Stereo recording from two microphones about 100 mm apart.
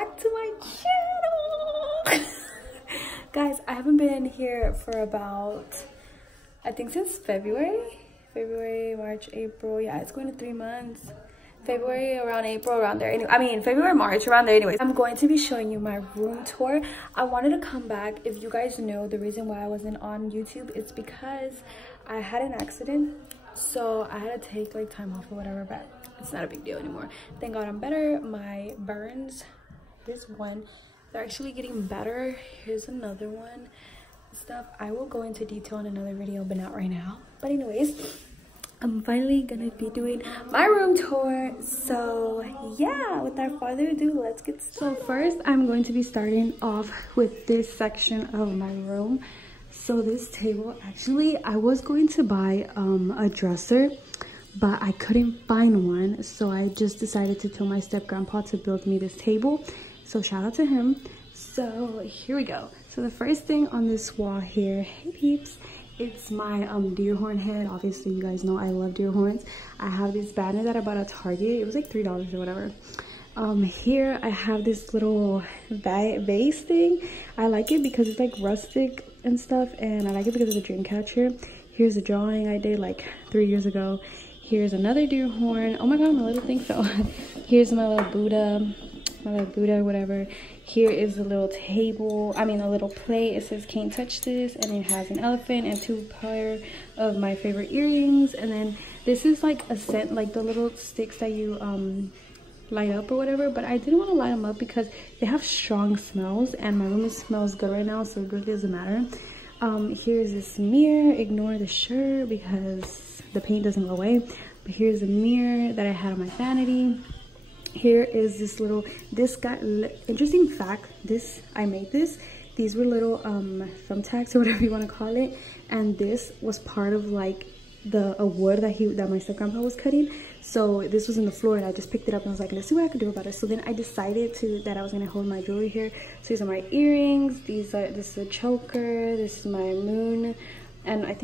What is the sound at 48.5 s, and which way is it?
Speech, 5° right (ahead or behind).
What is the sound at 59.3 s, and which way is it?
Speech, 30° right (ahead or behind).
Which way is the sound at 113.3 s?
30° right (ahead or behind).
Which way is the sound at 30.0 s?
30° right (ahead or behind).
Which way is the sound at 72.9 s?
30° right (ahead or behind).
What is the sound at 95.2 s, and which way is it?
Speech, 15° right (ahead or behind).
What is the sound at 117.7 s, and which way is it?
Speech, 20° right (ahead or behind).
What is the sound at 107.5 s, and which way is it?
Speech, 25° right (ahead or behind).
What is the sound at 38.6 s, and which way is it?
A woman's voice, 15° left (ahead or behind).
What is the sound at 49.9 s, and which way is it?
Speech, 20° right (ahead or behind).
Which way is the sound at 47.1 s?
30° right (ahead or behind).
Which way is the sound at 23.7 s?
10° left (ahead or behind).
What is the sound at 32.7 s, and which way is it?
A woman's voice, 10° left (ahead or behind).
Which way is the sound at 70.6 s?
20° right (ahead or behind).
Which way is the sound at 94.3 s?
10° right (ahead or behind).